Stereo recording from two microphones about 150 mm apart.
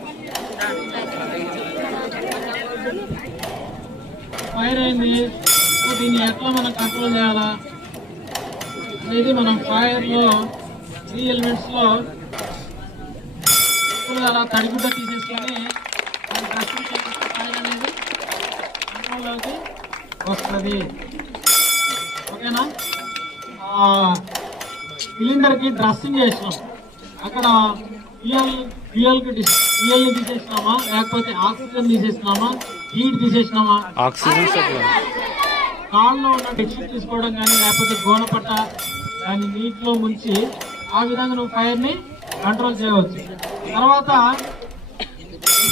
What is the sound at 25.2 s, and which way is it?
Speech, 45° right (ahead or behind).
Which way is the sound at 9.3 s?
45° right (ahead or behind).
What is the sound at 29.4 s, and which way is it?
Speech, centre (ahead or behind).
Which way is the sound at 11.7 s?
45° right (ahead or behind).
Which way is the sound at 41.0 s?
25° right (ahead or behind).